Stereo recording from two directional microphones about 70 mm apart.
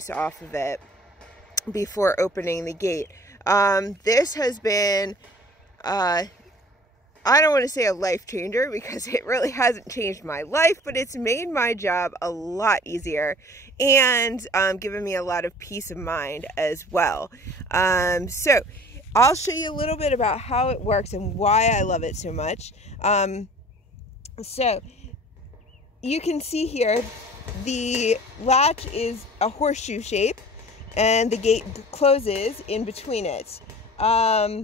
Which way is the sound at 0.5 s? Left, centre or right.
Left.